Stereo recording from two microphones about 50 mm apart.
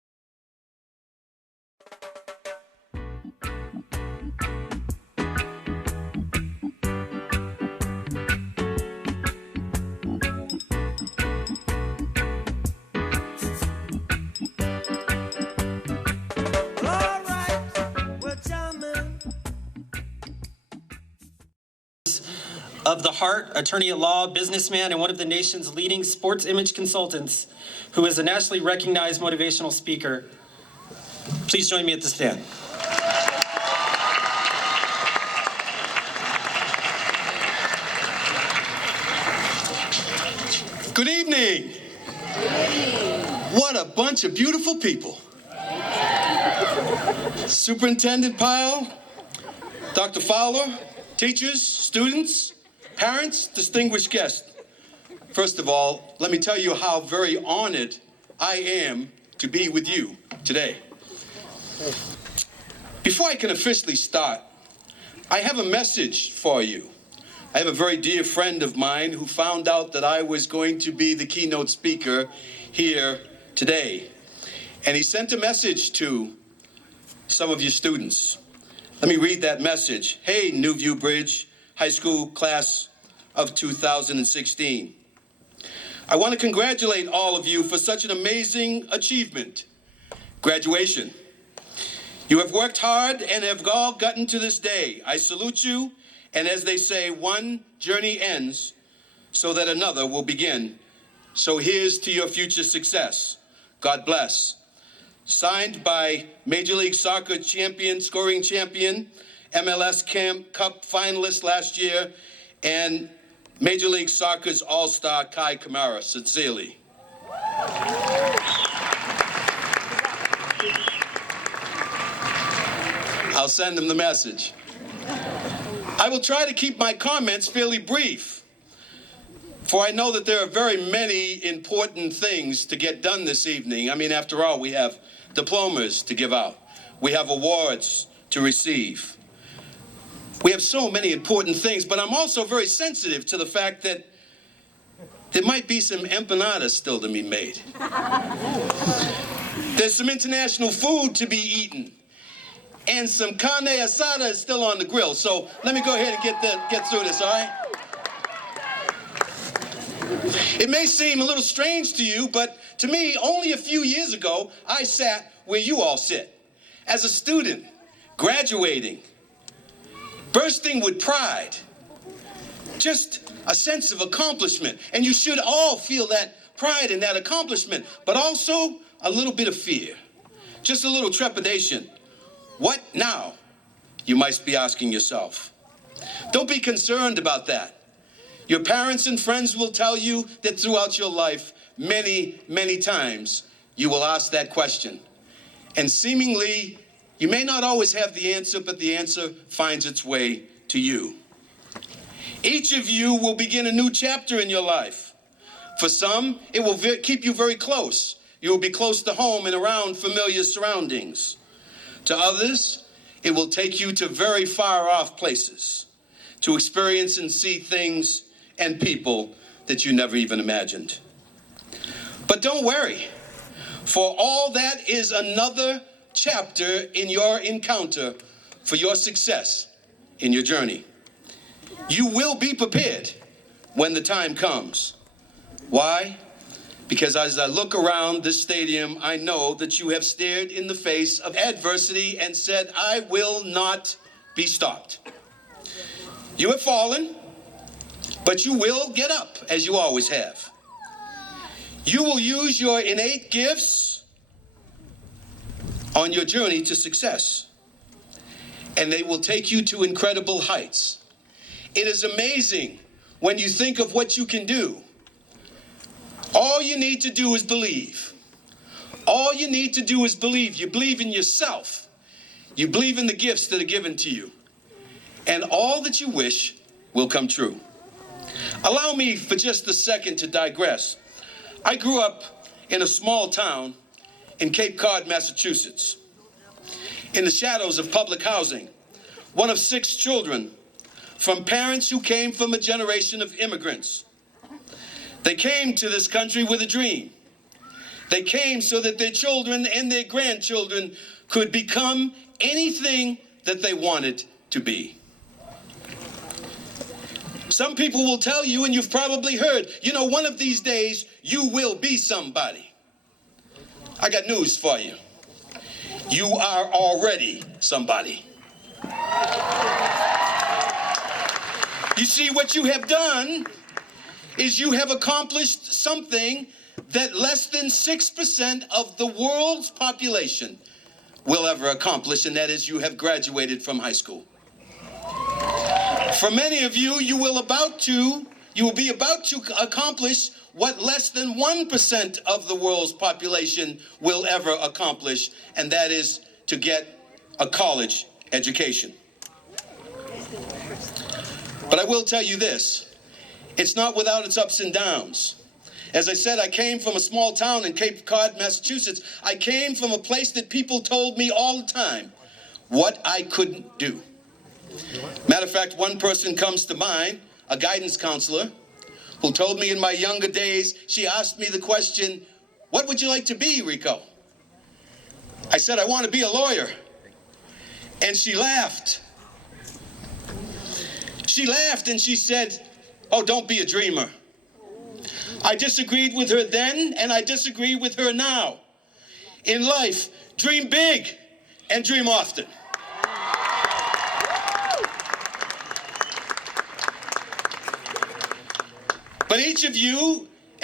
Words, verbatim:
Of the Heart, attorney at law, businessman, and one of the nation's leading sports image consultants, who is a nationally recognized motivational speaker. Please join me at the stand. Good evening. What a bunch of beautiful people. Superintendent Pyle, Doctor Fowler, teachers, students, parents, distinguished guests. First of all, let me tell you how very honored I am to be with you today. Before I can officially start, I have a message for you. I have a very dear friend of mine who found out that I was going to be the keynote speaker here today. And he sent a message to some of your students. Let me read that message. Hey, New View Bridge High School class of two thousand sixteen. I want to congratulate all of you for such an amazing achievement, graduation. You have worked hard and have all gotten to this day. I salute you, and as they say, one journey ends so that another will begin. So here's to your future success. God bless. Signed by Major League Soccer champion, scoring champion, M L S Cup finalist last year, and Major League Soccer's All-Star Kai Kamara. Sincerely. I'll send him the message. I will try to keep my comments fairly brief, for I know that there are very many important things to get done this evening. I mean, after all, we have diplomas to give out. We have awards to receive. We have so many important things, but I'm also very sensitive to the fact that there might be some empanadas still to be made. There's some international food to be eaten, and some carne asada is still on the grill. So let me go ahead and get, the, get through this, all right? It may seem a little strange to you, but to me, only a few years ago, I sat where you all sit, as a student, graduating, bursting with pride, just a sense of accomplishment. And you should all feel that pride and that accomplishment, but also a little bit of fear, just a little trepidation. What now? You might be asking yourself. Don't be concerned about that. Your parents and friends will tell you that throughout your life, many, many times, you will ask that question. And seemingly, you may not always have the answer, but the answer finds its way to you. Each of you will begin a new chapter in your life. For some, it will keep you very close. You will be close to home and around familiar surroundings. To others, it will take you to very far off places. to experience and see things and people that you never even imagined. But don't worry, for all that is another chapter in your encounter for your success in your journey. You will be prepared when the time comes. Why? Because as I look around this stadium, I know that you have stared in the face of adversity and said, I will not be stopped. You have fallen, but you will get up, as you always have. You will use your innate gifts on your journey to success, and they will take you to incredible heights. It is amazing when you think of what you can do. All you need to do is believe. All you need to do is believe. You believe in yourself. You believe in the gifts that are given to you. And all that you wish will come true. Allow me for just a second to digress. I grew up in a small town in Cape Cod, Massachusetts. In the shadows of public housing, one of six children from parents who came from a generation of immigrants. They came to this country with a dream. They came so that their children and their grandchildren could become anything that they wanted to be. Some people will tell you, and you've probably heard, you know, one of these days, you will be somebody. I got news for you. You are already somebody. You see, what you have done is you have accomplished something that less than six percent of the world's population will ever accomplish, and that is you have graduated from high school. For many of you, you will about to, you will be about to accomplish what less than one percent of the world's population will ever accomplish, and that is to get a college education. But I will tell you this, it's not without its ups and downs. As I said, I came from a small town in Cape Cod, Massachusetts. I came from a place that people told me all the time what I couldn't do. Matter of fact, one person comes to mind, a guidance counselor, who told me in my younger days, she asked me the question, what would you like to be, Rico? I said, I want to be a lawyer. And she laughed. She laughed and she said, oh, don't be a dreamer. I disagreed with her then, and I disagree with her now. In life, dream big and dream often. But each of you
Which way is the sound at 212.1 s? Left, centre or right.
Right.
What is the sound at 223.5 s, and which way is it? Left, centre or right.
A man's voice, right.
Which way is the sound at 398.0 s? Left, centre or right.
Left.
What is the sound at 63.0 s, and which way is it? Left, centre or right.
A man's voice, right.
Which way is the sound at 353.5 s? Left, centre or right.
Right.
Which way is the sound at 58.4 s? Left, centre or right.
Right.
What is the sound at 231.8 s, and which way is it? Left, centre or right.
A man's voice, right.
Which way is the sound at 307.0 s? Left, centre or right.
Right.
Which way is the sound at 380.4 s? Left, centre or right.
Right.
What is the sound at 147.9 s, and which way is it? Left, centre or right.
Speech, left.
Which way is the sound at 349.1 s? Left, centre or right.
Left.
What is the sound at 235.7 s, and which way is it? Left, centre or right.
A man's voice, right.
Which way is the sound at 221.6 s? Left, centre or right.
Right.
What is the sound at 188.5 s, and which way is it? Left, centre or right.
A man's voice, right.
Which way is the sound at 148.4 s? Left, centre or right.
Right.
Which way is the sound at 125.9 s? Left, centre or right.
Right.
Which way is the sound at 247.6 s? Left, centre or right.
Right.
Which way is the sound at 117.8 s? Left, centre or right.
Right.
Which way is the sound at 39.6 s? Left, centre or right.
Centre.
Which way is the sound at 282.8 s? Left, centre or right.
Right.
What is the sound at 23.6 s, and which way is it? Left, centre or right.
A man's voice, centre.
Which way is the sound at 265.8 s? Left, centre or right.
Right.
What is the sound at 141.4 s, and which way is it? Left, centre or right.
A man's voice, right.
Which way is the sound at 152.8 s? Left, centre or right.
Right.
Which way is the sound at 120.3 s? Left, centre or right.
Left.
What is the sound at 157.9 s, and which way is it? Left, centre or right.
Run, left.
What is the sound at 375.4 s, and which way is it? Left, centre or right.
A man's voice, right.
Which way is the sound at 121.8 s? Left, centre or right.
Right.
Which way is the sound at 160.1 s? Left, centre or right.
Right.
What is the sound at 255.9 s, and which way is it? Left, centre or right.
A man's voice, right.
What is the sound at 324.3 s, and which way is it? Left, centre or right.
Speech, right.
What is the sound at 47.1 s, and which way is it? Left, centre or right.
A man's voice, right.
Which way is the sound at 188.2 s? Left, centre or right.
Right.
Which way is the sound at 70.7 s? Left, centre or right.
Right.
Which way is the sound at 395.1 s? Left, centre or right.
Left.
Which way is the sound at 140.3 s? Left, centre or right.
Right.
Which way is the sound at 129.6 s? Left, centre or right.
Right.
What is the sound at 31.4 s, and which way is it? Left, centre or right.
Speech, centre.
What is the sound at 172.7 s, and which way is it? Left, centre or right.
A woman's voice, right.